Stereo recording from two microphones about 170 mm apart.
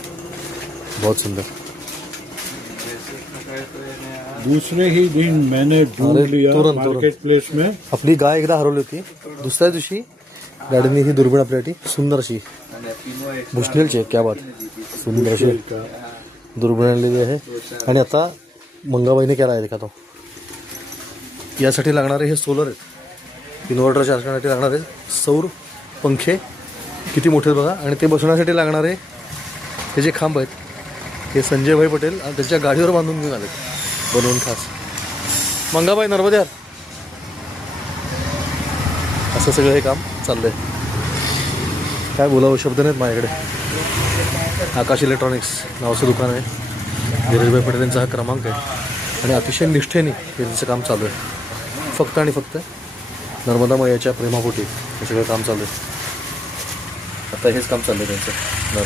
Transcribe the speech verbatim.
बहुत सुंदर। दूसरे ही दिन मैंने ढूंढ लिया मार्केट प्लेस में। आपली गाय एकदा हरवली होती, दुसऱ्या दिवशी गाडीने ही दुर्बीण आपल्यासाठी सुंदर अशी भुसनेलची, क्या बात, सुंदर अशी दुर्बीण आणलेली आहे। आणि आता मंगाबाईने केला आहे, देखा तो यासाठी लागणारे हे सोलर आहेत, इन्व्हर्टर चार्ज करण्यासाठी लागणारे सौर पंखे किती मोठे बघा। आणि ते बसवण्यासाठी लागणारे हे जे खांब आहेत हे संजय भाई पटेल आणि त्यांच्या गाडीवर बांधून घेऊन आलेत बनवून खास। मंगाबाई नर्मद्यार असं सगळं हे काम चाललंय, काय बोलावं शब्द नाहीत माझ्याकडे। आकाश इलेक्ट्रॉनिक्स नावाचं दुकान आहे, धीरजभाई पटेल यांचा हा क्रमांक आहे आणि अतिशय निष्ठेने हे त्यांचं काम चालू आहे। फक्त आणि फक्त नर्मदा मैयाच्या प्रेमापोटी हे सगळं काम चालू आहे। आता हेच काम चाललं आहे त्यांचं।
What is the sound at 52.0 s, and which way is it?
Speech, centre (ahead or behind).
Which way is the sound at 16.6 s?
20° right (ahead or behind).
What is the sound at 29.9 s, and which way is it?
Speech, 5° left (ahead or behind).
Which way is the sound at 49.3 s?
5° right (ahead or behind).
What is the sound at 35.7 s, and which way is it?
Speech, 5° right (ahead or behind).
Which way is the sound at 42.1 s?
5° right (ahead or behind).